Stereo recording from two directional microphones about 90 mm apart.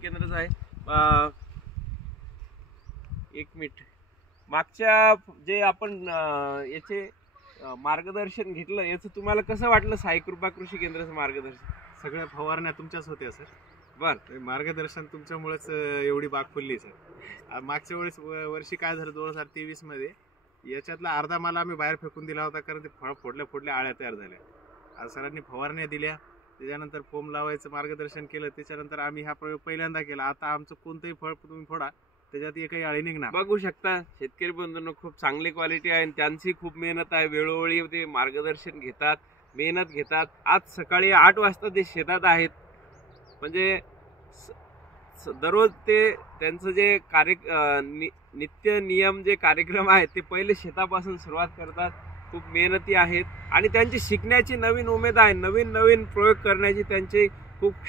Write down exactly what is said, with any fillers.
केंद्रच आहे. एक मिनिट, मागच्या जे आपण याचे मार्गदर्शन घेतलं याचं तुम्हाला कसं वाटलं? साई कृपा कृषी केंद्राचं मार्गदर्शन? सगळ्या फवारण्या तुमच्याच होत्या सर. बर, मार्गदर्शन तुमच्यामुळेच एवढी बाग फुलली सर. मागच्या वेळेस वर्षी काय झालं दोन हजार तेवीस मध्ये याच्यातला अर्धा माल आम्ही बाहेर फेकून दिला होता कारण ते फळ फोडल्या फोडल्या आळ्या तयार झाल्या. आज सरांनी फवारण्या दिल्या, त्याच्यानंतर फोम लावायचं मार्गदर्शन केलं, त्याच्यानंतर आम्ही हा प्रयोग पहिल्यांदा केला. आता आमचं कोणतंही फळ तुम्ही फोडा त्याच्यात एकही आळी निघणार. बघू शकता शेतकरी बंधूंनो, खूप चांगली क्वालिटी आहे आणि त्यांची खूप मेहनत आहे. वेळोवेळी ते मार्गदर्शन घेतात, मेहनत घेतात. आज सकाळी आठ वाजता ते शेतात आहेत, म्हणजे दररोज ते त्यांचं जे कार्य नित्य नियम जे कार्यक्रम आहेत ते पहिले शेतापासून सुरुवात करतात. खूप मेहनती आहेत आणि त्यांची शिकण्याची नवीन उमेद आहे, नवीन नवीन प्रयोग करण्याची त्यांची खूप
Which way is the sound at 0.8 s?
60° left (ahead or behind).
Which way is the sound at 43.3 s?
35° left (ahead or behind).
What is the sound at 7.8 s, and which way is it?
Speech, 30° left (ahead or behind).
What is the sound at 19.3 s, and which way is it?
A man's voice, 45° left (ahead or behind).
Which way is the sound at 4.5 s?
35° left (ahead or behind).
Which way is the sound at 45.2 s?
30° left (ahead or behind).